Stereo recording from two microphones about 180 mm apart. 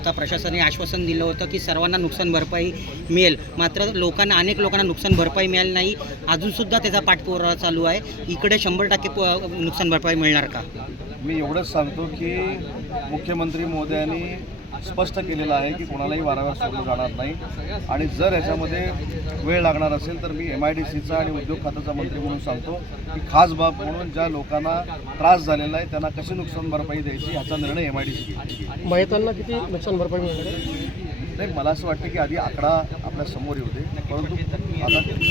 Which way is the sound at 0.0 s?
65° right (ahead or behind).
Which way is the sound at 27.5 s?
30° right (ahead or behind).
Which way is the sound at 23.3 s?
25° right (ahead or behind).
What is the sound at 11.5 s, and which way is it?
Speech, 30° right (ahead or behind).